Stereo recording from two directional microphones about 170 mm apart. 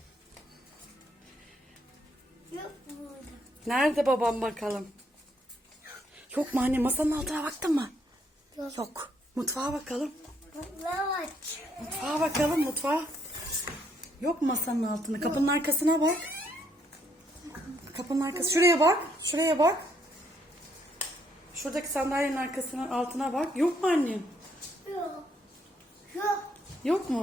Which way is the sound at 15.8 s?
25° right (ahead or behind).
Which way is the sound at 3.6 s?
Centre (ahead or behind).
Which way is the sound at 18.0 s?
20° right (ahead or behind).